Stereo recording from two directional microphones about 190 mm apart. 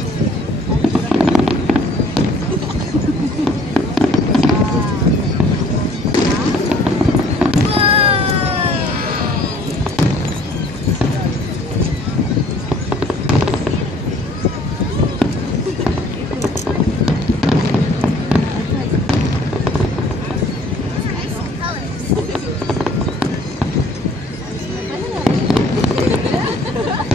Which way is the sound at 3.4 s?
5° left (ahead or behind).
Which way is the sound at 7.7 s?
30° right (ahead or behind).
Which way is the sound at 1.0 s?
5° right (ahead or behind).